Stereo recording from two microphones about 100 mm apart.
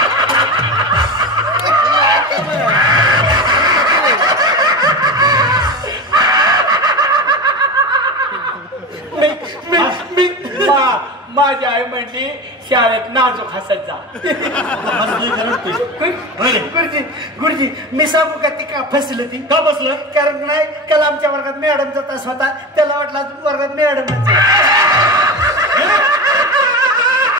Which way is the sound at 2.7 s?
45° right (ahead or behind).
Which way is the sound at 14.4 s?
10° left (ahead or behind).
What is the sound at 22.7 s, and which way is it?
Music, 50° right (ahead or behind).